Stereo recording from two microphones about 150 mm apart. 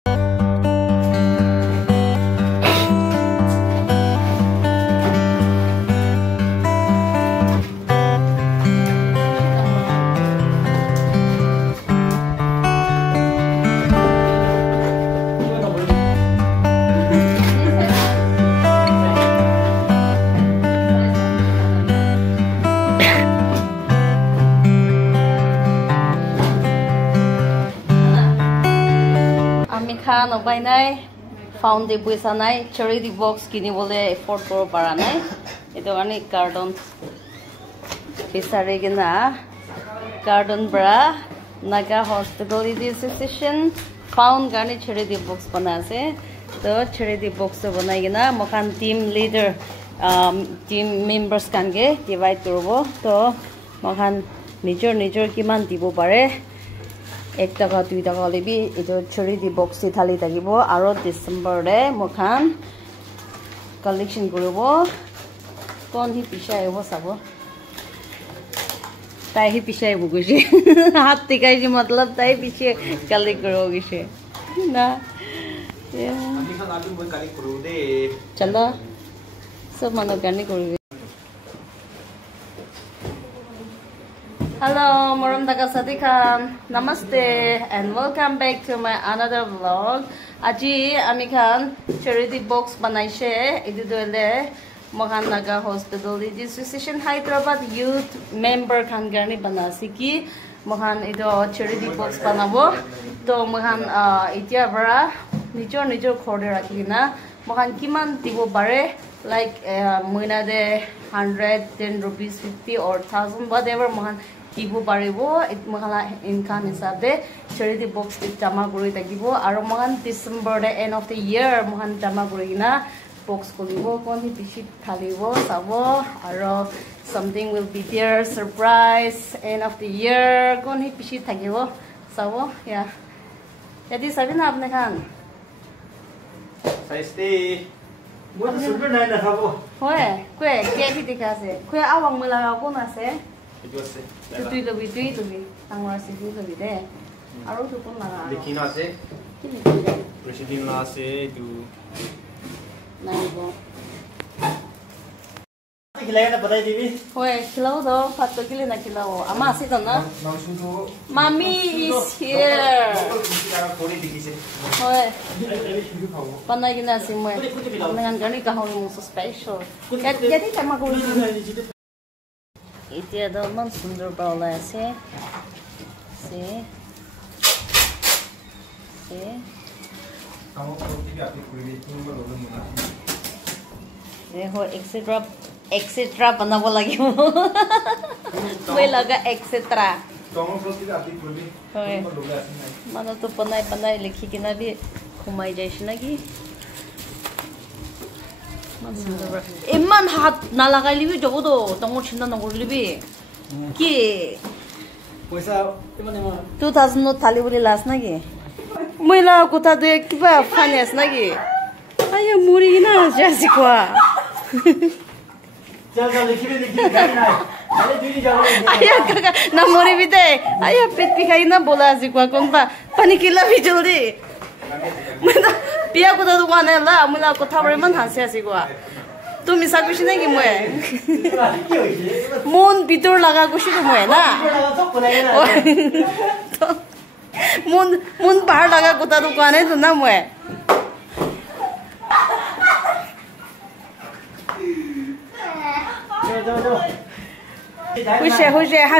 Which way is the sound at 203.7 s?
Centre (ahead or behind).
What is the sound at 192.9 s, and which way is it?
A woman's voice, 5° left (ahead or behind).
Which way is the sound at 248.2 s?
15° left (ahead or behind).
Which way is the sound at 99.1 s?
60° left (ahead or behind).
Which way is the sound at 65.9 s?
Centre (ahead or behind).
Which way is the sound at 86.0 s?
15° left (ahead or behind).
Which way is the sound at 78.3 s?
30° left (ahead or behind).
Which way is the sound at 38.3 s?
15° left (ahead or behind).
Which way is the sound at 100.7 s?
15° left (ahead or behind).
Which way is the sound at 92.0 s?
10° left (ahead or behind).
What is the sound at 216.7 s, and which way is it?
A woman's voice, centre (ahead or behind).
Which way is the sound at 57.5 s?
20° left (ahead or behind).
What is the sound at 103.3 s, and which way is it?
A woman's voice, 10° left (ahead or behind).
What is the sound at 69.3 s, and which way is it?
Speech, 5° left (ahead or behind).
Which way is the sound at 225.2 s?
15° right (ahead or behind).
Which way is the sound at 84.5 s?
10° left (ahead or behind).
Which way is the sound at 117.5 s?
15° left (ahead or behind).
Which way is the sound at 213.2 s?
15° left (ahead or behind).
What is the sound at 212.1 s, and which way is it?
A woman's voice, 35° left (ahead or behind).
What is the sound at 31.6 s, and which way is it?
A woman's voice, 10° left (ahead or behind).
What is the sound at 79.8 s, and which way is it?
A woman's voice, 25° left (ahead or behind).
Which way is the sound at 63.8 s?
5° left (ahead or behind).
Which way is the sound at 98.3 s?
40° left (ahead or behind).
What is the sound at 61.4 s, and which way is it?
Speech, centre (ahead or behind).